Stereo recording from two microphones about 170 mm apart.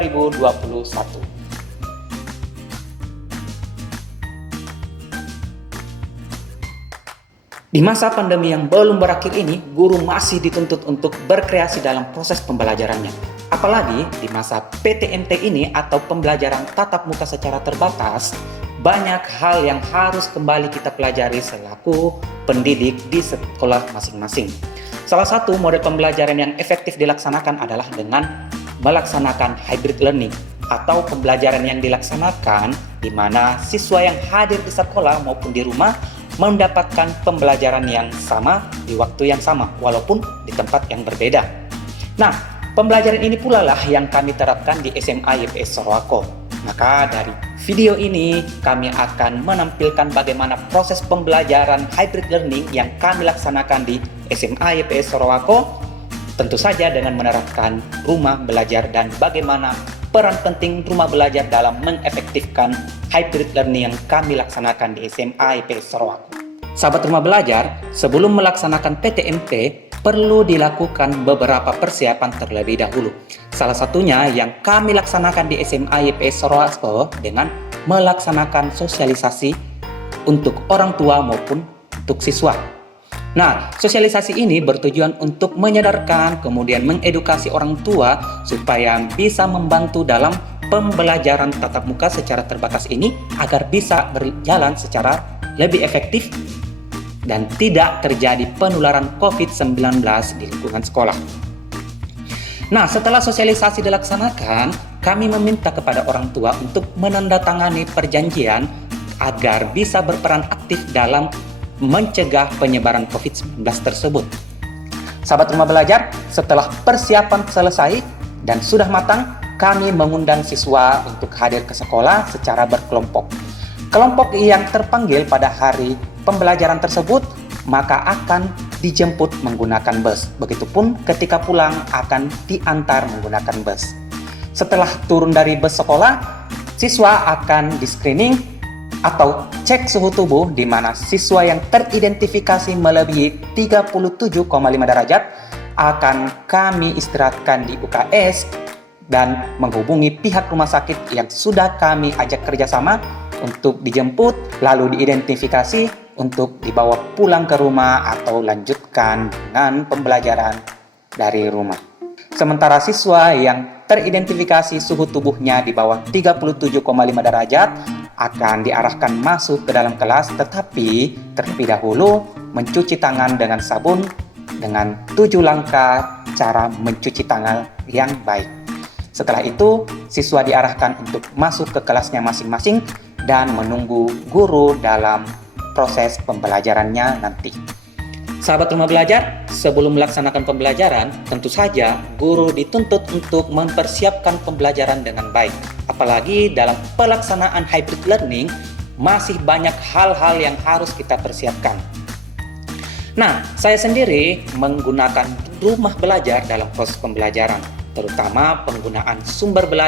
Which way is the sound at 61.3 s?
40° right (ahead or behind).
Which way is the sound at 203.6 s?
40° right (ahead or behind).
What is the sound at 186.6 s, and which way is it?
Speech, 20° right (ahead or behind).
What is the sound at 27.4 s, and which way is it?
Speech, 45° right (ahead or behind).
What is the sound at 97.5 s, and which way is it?
Speech, 35° right (ahead or behind).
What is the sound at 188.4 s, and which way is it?
Speech, 50° right (ahead or behind).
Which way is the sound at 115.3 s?
20° right (ahead or behind).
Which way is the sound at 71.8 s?
35° right (ahead or behind).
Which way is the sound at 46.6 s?
45° right (ahead or behind).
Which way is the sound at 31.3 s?
50° right (ahead or behind).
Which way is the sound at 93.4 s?
30° right (ahead or behind).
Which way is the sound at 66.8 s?
30° right (ahead or behind).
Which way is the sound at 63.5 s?
45° right (ahead or behind).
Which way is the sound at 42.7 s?
45° right (ahead or behind).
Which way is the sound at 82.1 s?
30° right (ahead or behind).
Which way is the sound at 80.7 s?
35° right (ahead or behind).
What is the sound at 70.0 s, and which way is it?
Speech, 25° right (ahead or behind).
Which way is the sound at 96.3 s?
Centre (ahead or behind).